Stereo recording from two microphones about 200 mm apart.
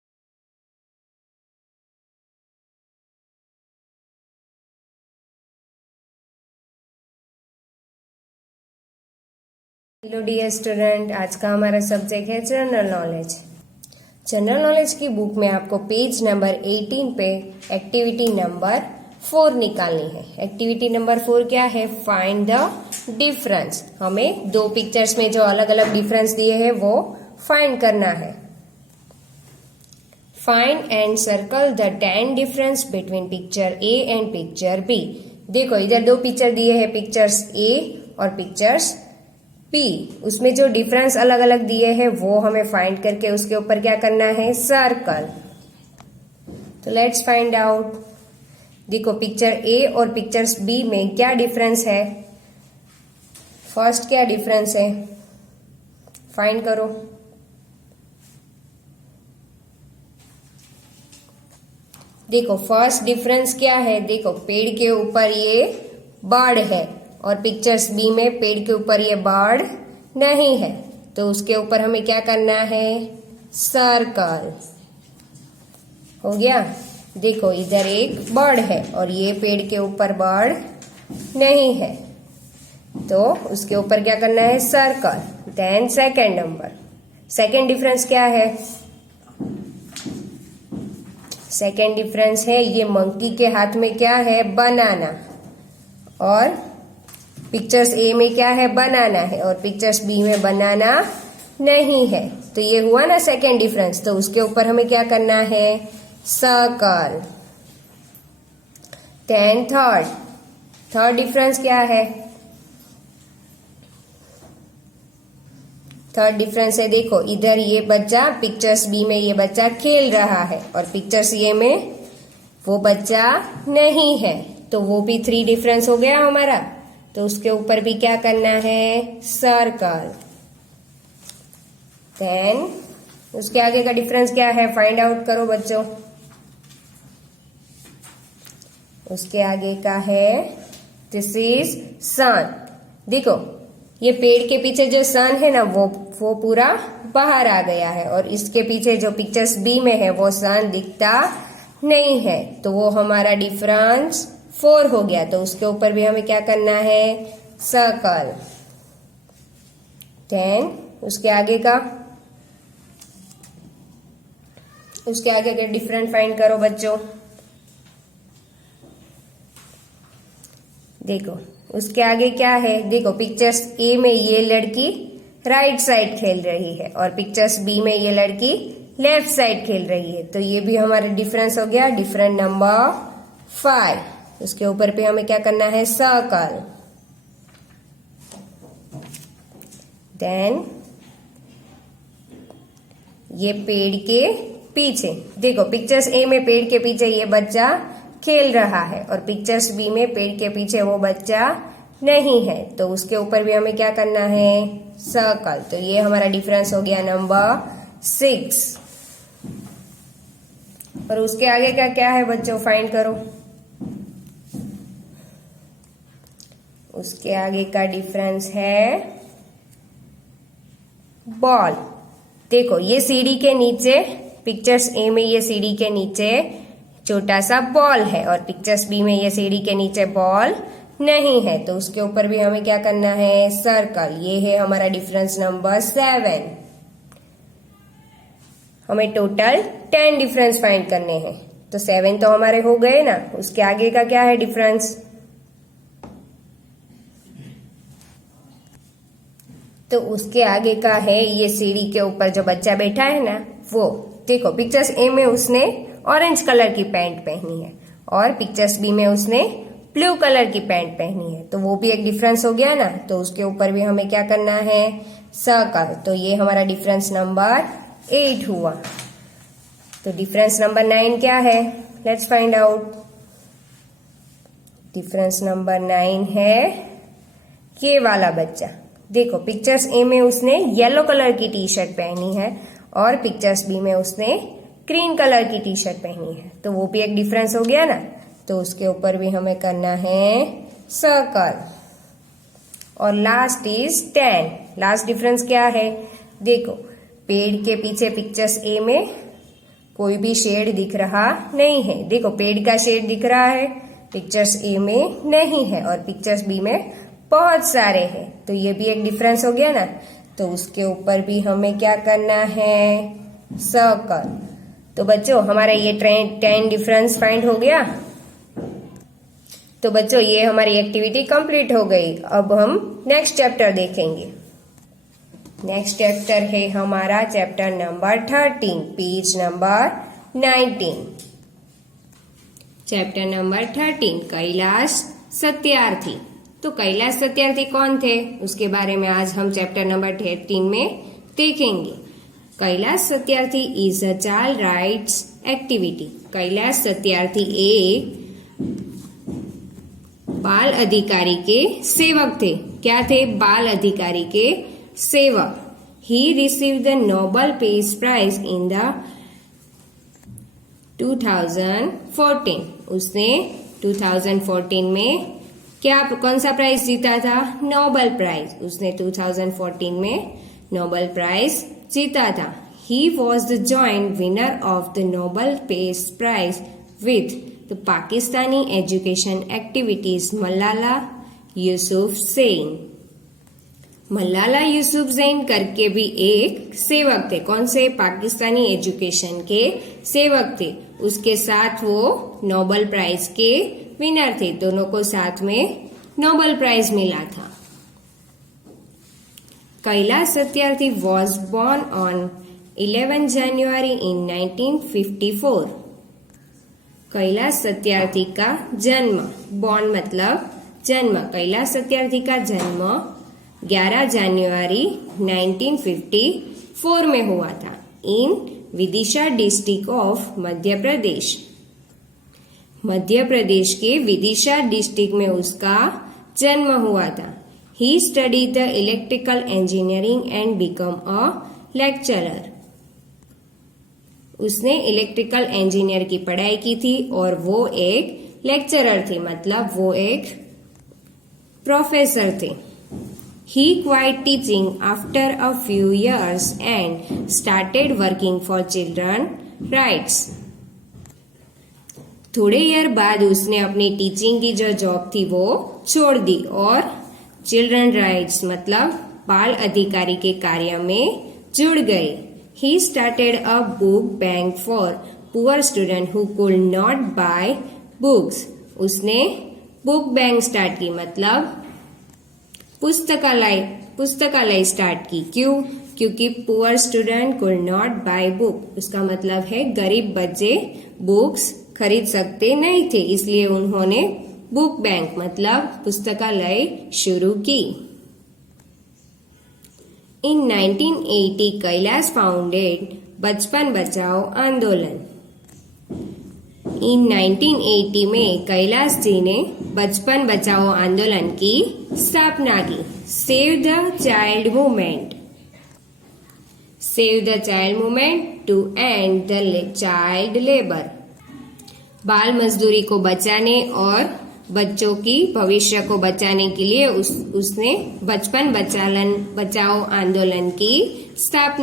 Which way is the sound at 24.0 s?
30° right (ahead or behind).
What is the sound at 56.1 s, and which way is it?
A woman's voice, 15° right (ahead or behind).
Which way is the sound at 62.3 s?
20° right (ahead or behind).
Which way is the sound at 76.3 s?
15° right (ahead or behind).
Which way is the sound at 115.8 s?
15° right (ahead or behind).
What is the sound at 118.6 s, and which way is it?
A woman's voice, 15° right (ahead or behind).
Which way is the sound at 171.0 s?
10° right (ahead or behind).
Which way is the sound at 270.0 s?
15° right (ahead or behind).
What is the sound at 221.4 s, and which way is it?
A woman's voice, 15° right (ahead or behind).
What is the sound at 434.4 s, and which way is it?
A woman's voice, 30° right (ahead or behind).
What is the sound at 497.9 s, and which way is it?
A woman's voice, 30° right (ahead or behind).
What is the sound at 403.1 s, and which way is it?
A woman's voice, 35° right (ahead or behind).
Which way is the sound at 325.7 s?
15° right (ahead or behind).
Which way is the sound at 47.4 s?
15° right (ahead or behind).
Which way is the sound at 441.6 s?
30° right (ahead or behind).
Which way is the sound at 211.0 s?
15° right (ahead or behind).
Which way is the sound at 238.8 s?
10° right (ahead or behind).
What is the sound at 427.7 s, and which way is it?
A woman's voice, 30° right (ahead or behind).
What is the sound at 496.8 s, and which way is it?
A woman's voice, 30° right (ahead or behind).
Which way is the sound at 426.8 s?
30° right (ahead or behind).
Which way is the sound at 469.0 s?
30° right (ahead or behind).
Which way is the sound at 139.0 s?
15° right (ahead or behind).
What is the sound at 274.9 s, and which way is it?
A woman's voice, 15° right (ahead or behind).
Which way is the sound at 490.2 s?
30° right (ahead or behind).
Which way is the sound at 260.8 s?
10° right (ahead or behind).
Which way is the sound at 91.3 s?
15° right (ahead or behind).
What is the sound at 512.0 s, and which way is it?
A woman's voice, 30° right (ahead or behind).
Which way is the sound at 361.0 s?
30° right (ahead or behind).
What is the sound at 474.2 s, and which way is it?
A woman's voice, 30° right (ahead or behind).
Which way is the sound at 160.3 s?
20° right (ahead or behind).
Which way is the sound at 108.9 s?
15° right (ahead or behind).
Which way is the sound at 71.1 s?
20° right (ahead or behind).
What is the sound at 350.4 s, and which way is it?
A woman's voice, 30° right (ahead or behind).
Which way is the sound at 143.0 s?
15° right (ahead or behind).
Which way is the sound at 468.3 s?
35° right (ahead or behind).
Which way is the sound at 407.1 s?
35° right (ahead or behind).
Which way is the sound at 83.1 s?
15° right (ahead or behind).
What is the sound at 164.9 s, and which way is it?
A woman's voice, 15° right (ahead or behind).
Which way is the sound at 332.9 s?
30° right (ahead or behind).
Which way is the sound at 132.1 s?
15° right (ahead or behind).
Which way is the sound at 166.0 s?
15° right (ahead or behind).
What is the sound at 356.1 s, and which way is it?
A woman's voice, 30° right (ahead or behind).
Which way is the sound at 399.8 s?
30° right (ahead or behind).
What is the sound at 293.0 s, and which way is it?
A woman's voice, 15° right (ahead or behind).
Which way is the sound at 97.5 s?
15° right (ahead or behind).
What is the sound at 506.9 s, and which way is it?
A woman's voice, 30° right (ahead or behind).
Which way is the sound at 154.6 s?
30° right (ahead or behind).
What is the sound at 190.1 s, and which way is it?
A woman's voice, 15° right (ahead or behind).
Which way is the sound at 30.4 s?
30° right (ahead or behind).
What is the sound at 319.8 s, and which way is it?
A woman's voice, 15° right (ahead or behind).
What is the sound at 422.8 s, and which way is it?
A woman's voice, 30° right (ahead or behind).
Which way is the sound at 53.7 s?
15° right (ahead or behind).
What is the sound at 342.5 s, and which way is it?
A woman's voice, 30° right (ahead or behind).